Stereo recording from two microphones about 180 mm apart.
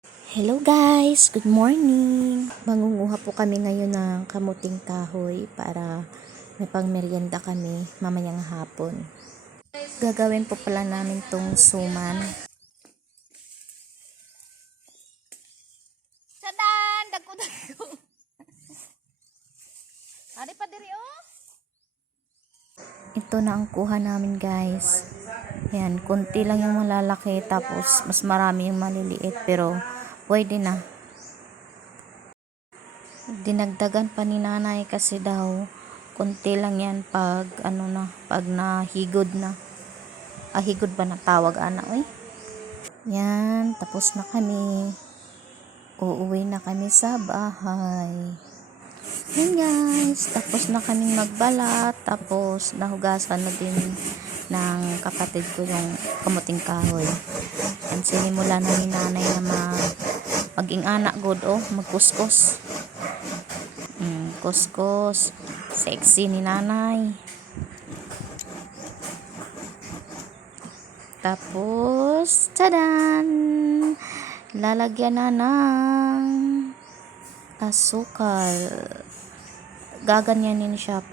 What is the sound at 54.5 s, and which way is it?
A woman's voice, 20° right (ahead or behind).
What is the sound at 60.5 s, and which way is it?
A woman's voice, 10° right (ahead or behind).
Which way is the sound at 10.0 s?
15° right (ahead or behind).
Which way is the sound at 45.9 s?
10° right (ahead or behind).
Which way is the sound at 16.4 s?
10° right (ahead or behind).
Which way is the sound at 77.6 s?
15° right (ahead or behind).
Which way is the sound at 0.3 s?
20° right (ahead or behind).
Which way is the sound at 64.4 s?
10° right (ahead or behind).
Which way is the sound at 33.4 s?
15° right (ahead or behind).